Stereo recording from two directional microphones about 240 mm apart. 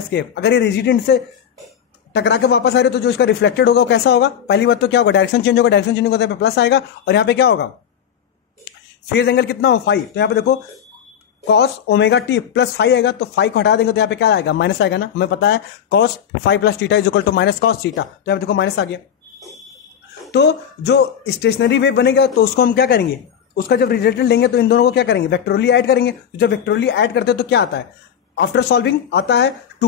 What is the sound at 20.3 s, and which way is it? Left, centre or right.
A man's voice, left.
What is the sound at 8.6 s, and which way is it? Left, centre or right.
A man's voice, left.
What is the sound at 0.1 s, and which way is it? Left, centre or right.
A man's voice, left.